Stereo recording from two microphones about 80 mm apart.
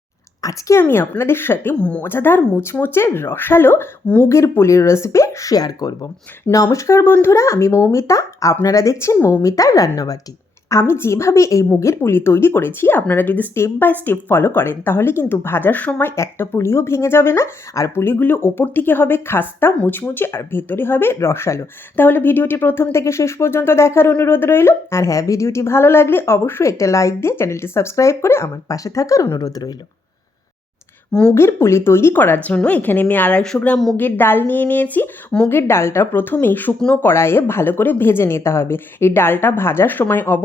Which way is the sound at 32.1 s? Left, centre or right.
Left.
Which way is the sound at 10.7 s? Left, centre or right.
Left.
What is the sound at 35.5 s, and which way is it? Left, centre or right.
A woman's voice, left.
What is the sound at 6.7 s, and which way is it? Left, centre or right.
Speech, left.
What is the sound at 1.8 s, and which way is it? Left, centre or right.
Speech, centre.